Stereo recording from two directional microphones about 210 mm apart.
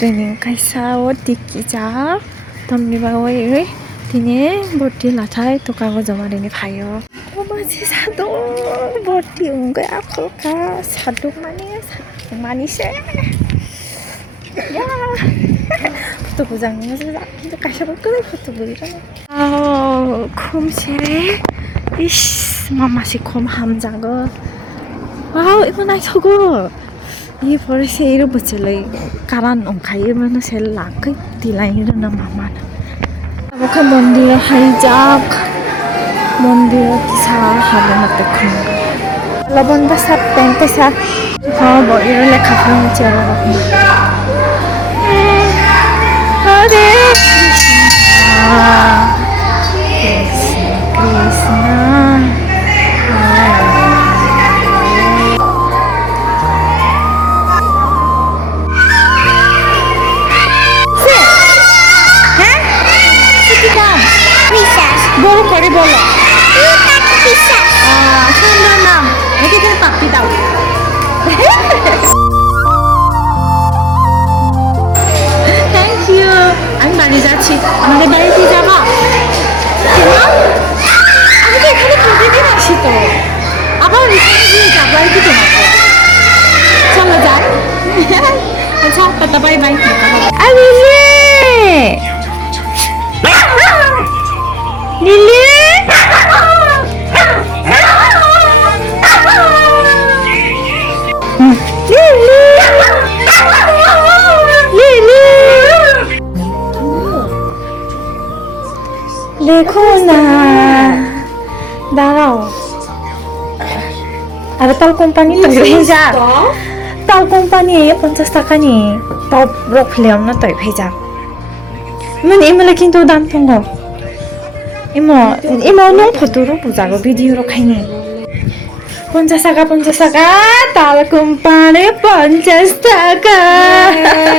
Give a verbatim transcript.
training kaisa tiki ja tomni ba oi tine borti lathai to kago jama deni phayo omaji sado borti unga akhoka saduk mane manise ya foto bujang moja কিন্তু kaisa ba kore foto bujang oh khomse ish mama si khom hamjango wow ibo naithogo 이 버릇이 이러 붙일래 가란 엉카이면은 셀 라크 딜라이르나 마마나 아보카 먼디라 하이작 먼디라 기사 하고나 때큰 라본다 사 땡테 사 어, 이럴래 가끔 지어라고 어디 아 크리스나 크리스나 বড় করে বলো সুন্দর নাম একে কিন্তু puppy দাও thank you আমি বাড়ি যাচ্ছি আমাদের বাড়িতে যাবা আমি তো এখানে প্রতিদিন আসি তো আবার যাবো আর কি তোমাকে চলো যাই আচ্ছা টাটা বাই বাই আরে Lily देखो ना दाঁড়াও ada tahu company tuh भेजा tahu company পঞ্চাশ টাকা নি top rock film na toy भेजा মানে এমলে কিন্তু দাম থঙ্গ 이모 이모 너 포토로 보자고 비디오로 খাইনি পঞ্চাশ টাকা পঞ্চাশ টাকা তাল কোম্পানি পঞ্চাশ টাকা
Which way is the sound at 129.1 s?
5° left (ahead or behind).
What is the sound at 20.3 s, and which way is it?
A woman's voice, 10° left (ahead or behind).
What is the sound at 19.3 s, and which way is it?
Insect, 5° right (ahead or behind).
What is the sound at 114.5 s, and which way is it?
A woman's voice, 5° left (ahead or behind).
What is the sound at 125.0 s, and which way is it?
A woman's voice, 5° right (ahead or behind).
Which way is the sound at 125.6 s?
5° left (ahead or behind).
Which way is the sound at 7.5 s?
10° left (ahead or behind).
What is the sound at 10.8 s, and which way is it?
Speech, 20° left (ahead or behind).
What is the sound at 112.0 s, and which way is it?
Music, centre (ahead or behind).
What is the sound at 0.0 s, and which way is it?
Speech, 5° right (ahead or behind).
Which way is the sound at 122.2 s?
Centre (ahead or behind).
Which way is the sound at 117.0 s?
10° left (ahead or behind).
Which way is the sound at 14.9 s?
5° left (ahead or behind).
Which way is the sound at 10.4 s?
Centre (ahead or behind).